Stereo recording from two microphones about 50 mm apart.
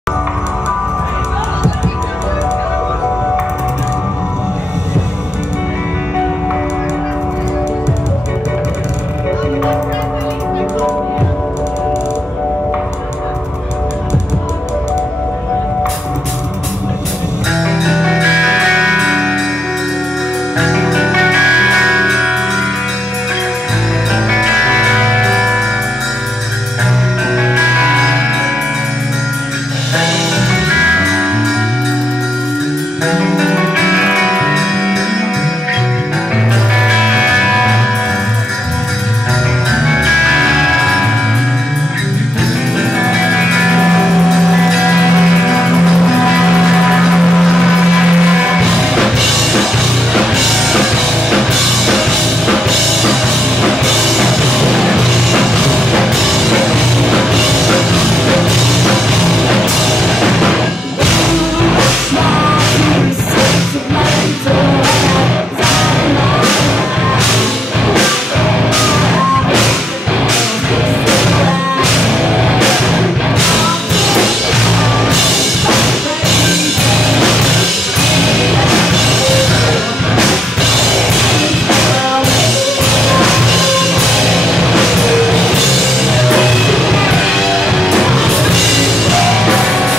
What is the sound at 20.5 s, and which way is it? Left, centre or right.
Music, centre.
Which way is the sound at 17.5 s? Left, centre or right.
Centre.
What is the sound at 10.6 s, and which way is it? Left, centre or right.
Music, centre.